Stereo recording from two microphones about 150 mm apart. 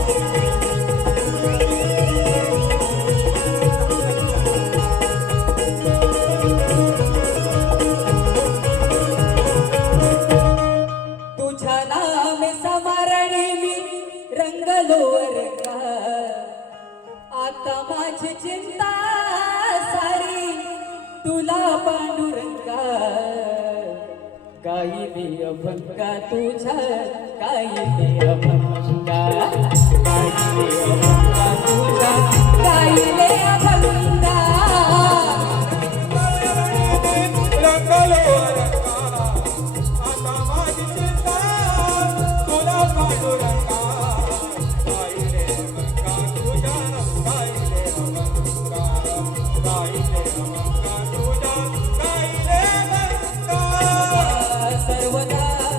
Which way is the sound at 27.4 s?
15° left (ahead or behind).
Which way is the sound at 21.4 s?
15° left (ahead or behind).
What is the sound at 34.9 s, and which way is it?
Music, 25° left (ahead or behind).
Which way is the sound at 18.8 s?
15° left (ahead or behind).